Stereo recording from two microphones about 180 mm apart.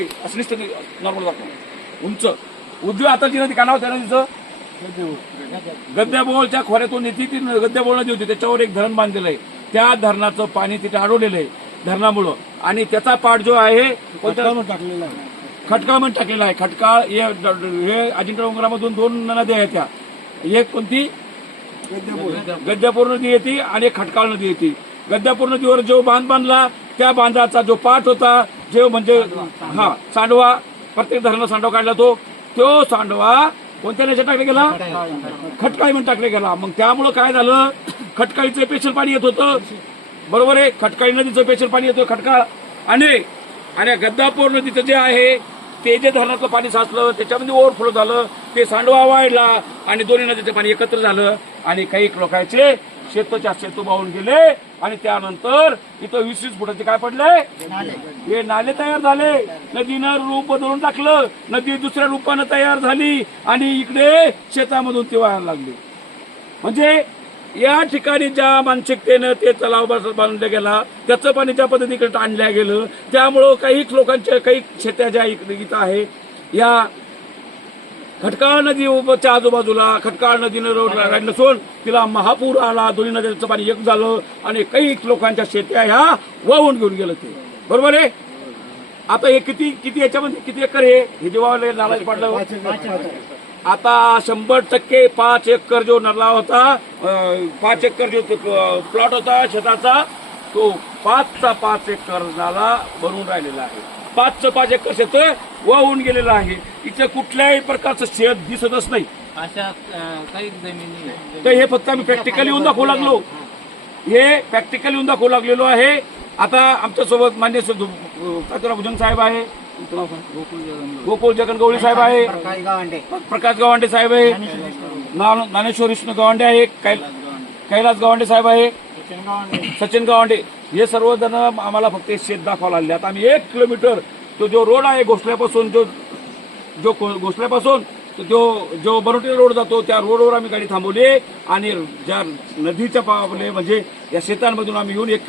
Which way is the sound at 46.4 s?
30° right (ahead or behind).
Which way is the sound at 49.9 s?
70° right (ahead or behind).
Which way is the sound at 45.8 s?
50° right (ahead or behind).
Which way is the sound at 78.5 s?
5° right (ahead or behind).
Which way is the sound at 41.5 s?
40° right (ahead or behind).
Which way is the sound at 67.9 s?
Centre (ahead or behind).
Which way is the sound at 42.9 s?
90° right.